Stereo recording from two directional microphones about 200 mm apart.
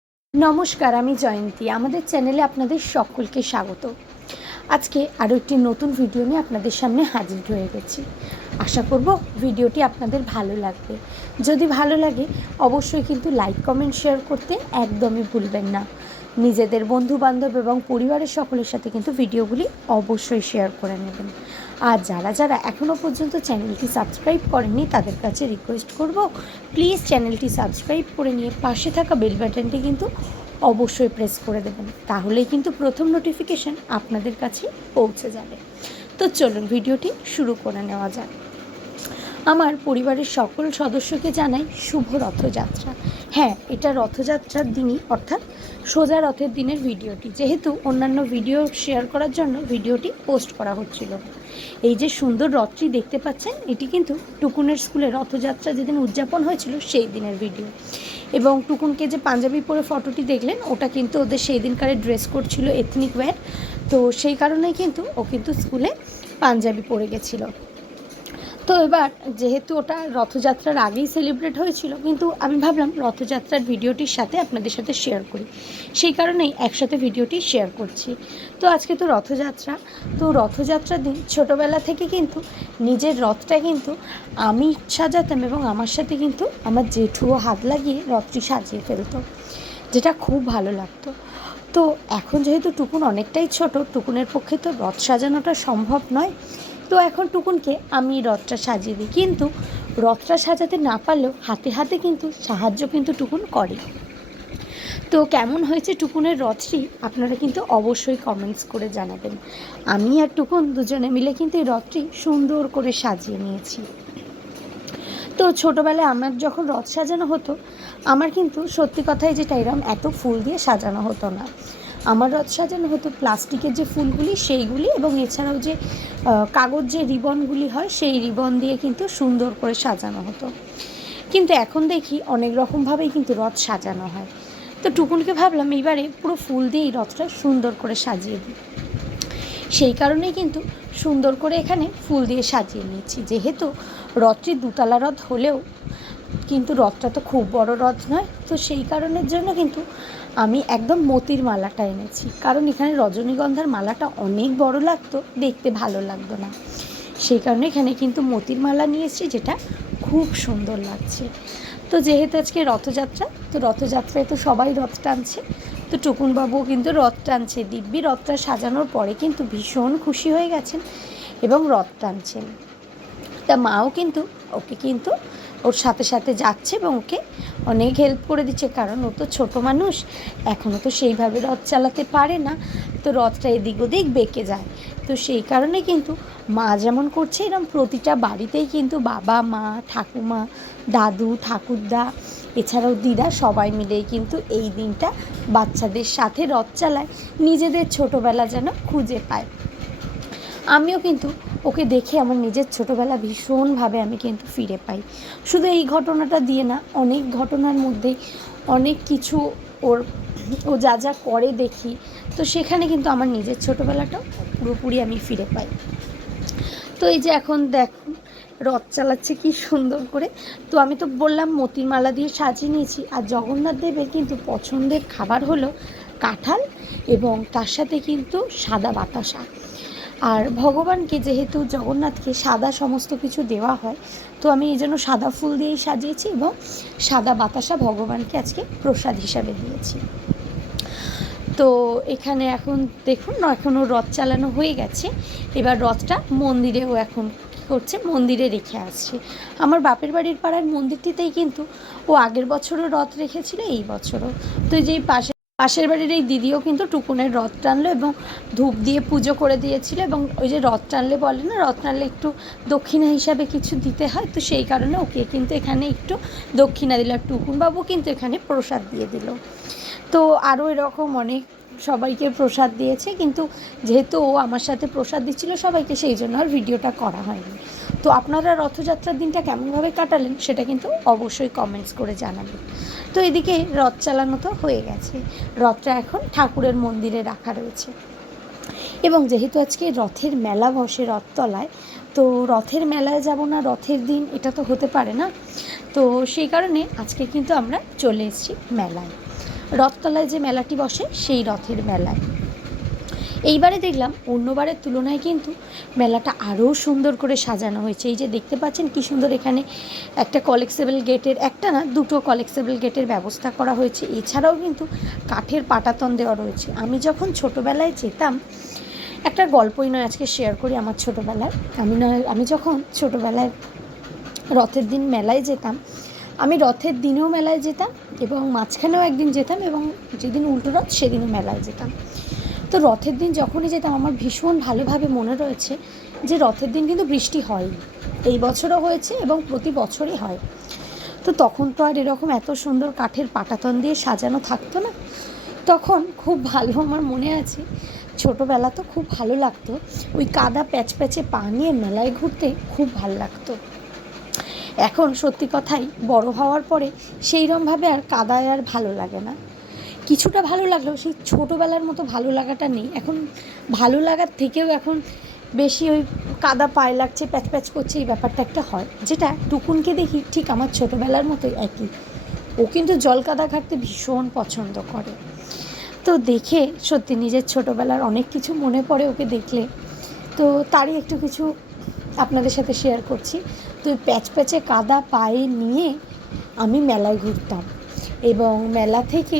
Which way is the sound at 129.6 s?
5° left (ahead or behind).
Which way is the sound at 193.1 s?
20° right (ahead or behind).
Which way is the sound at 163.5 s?
20° right (ahead or behind).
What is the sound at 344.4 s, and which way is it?
A woman's voice, 15° right (ahead or behind).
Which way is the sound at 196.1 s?
5° right (ahead or behind).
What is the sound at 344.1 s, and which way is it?
Speech, 30° right (ahead or behind).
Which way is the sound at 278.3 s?
Centre (ahead or behind).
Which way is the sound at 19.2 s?
5° left (ahead or behind).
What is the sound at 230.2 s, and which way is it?
A woman's voice, centre (ahead or behind).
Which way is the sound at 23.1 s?
15° right (ahead or behind).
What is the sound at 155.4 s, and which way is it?
A woman's voice, 5° right (ahead or behind).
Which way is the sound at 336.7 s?
20° right (ahead or behind).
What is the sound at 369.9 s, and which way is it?
A woman's voice, 20° right (ahead or behind).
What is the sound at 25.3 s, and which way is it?
A woman's voice, 15° left (ahead or behind).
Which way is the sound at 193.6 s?
5° right (ahead or behind).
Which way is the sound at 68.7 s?
5° right (ahead or behind).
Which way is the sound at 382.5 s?
20° right (ahead or behind).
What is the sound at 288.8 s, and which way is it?
A woman's voice, 10° right (ahead or behind).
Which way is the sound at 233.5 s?
10° right (ahead or behind).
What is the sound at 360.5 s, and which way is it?
Speech, 25° right (ahead or behind).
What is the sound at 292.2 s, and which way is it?
A woman's voice, 10° right (ahead or behind).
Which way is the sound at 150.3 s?
5° right (ahead or behind).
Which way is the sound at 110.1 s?
Centre (ahead or behind).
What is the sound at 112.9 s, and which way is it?
A woman's voice, centre (ahead or behind).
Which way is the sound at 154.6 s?
20° right (ahead or behind).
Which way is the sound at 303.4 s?
Centre (ahead or behind).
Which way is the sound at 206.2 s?
15° right (ahead or behind).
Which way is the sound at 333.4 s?
20° right (ahead or behind).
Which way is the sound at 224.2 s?
35° right (ahead or behind).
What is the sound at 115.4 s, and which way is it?
A woman's voice, 10° right (ahead or behind).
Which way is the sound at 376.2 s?
Centre (ahead or behind).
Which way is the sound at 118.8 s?
20° right (ahead or behind).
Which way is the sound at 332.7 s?
40° right (ahead or behind).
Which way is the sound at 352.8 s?
35° right (ahead or behind).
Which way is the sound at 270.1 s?
5° right (ahead or behind).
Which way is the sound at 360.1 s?
45° right (ahead or behind).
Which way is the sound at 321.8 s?
25° right (ahead or behind).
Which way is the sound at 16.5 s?
5° right (ahead or behind).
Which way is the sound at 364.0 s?
30° right (ahead or behind).